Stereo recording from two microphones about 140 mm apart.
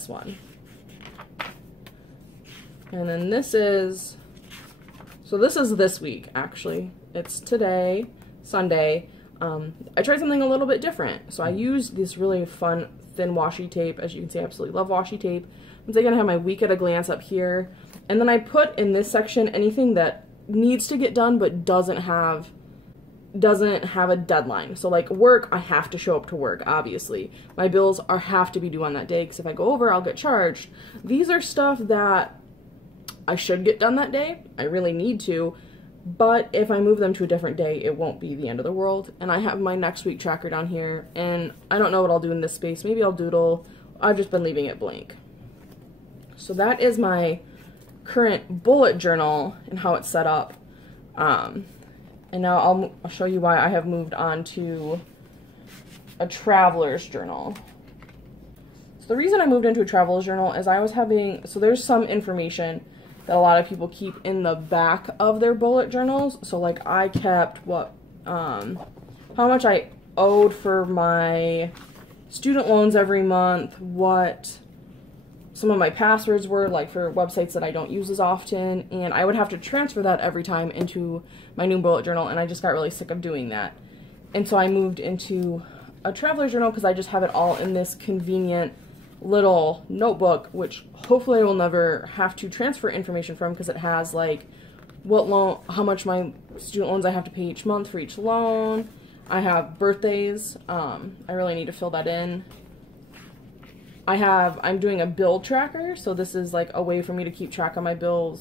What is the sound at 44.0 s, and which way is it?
Speech, 35° left (ahead or behind).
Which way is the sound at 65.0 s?
40° left (ahead or behind).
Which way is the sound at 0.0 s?
40° left (ahead or behind).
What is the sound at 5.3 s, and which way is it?
A woman's voice, 35° left (ahead or behind).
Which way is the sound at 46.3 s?
40° left (ahead or behind).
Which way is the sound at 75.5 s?
40° left (ahead or behind).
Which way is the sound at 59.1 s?
35° left (ahead or behind).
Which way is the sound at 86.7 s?
40° left (ahead or behind).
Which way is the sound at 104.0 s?
40° left (ahead or behind).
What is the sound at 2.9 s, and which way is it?
A woman's voice, 35° left (ahead or behind).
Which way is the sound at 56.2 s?
35° left (ahead or behind).